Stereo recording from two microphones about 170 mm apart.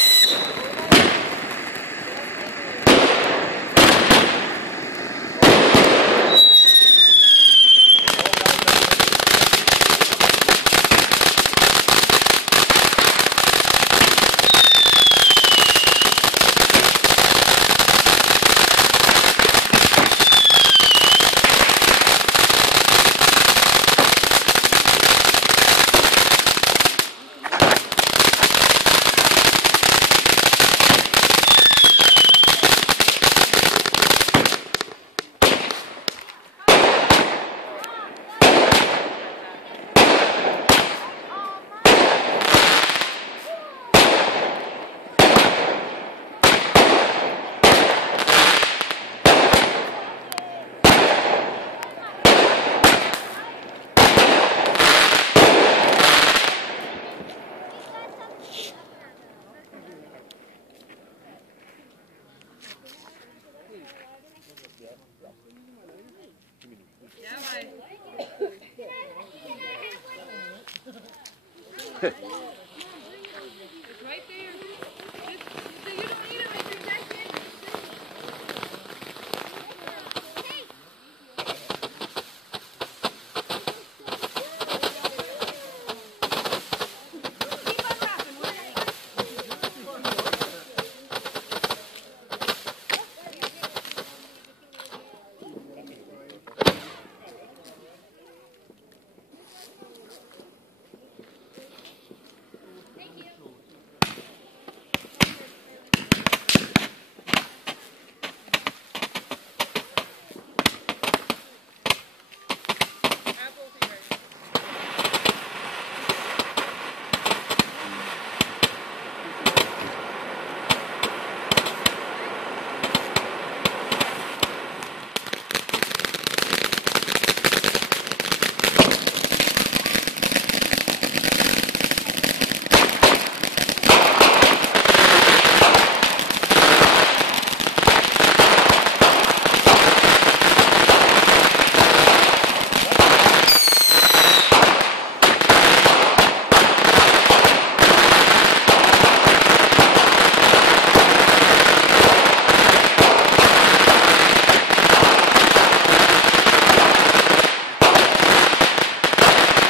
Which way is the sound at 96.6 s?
Centre (ahead or behind).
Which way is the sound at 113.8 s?
Centre (ahead or behind).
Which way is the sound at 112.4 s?
Centre (ahead or behind).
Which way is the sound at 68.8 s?
55° right (ahead or behind).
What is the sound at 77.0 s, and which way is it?
Fireworks, centre (ahead or behind).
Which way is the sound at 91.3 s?
5° left (ahead or behind).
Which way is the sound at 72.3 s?
40° right (ahead or behind).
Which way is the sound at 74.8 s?
Centre (ahead or behind).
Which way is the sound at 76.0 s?
Centre (ahead or behind).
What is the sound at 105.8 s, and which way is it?
Fireworks, 5° left (ahead or behind).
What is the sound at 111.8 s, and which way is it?
Typewriter, centre (ahead or behind).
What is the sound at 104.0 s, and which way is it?
Basketball bounce, 5° left (ahead or behind).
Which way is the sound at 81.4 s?
Centre (ahead or behind).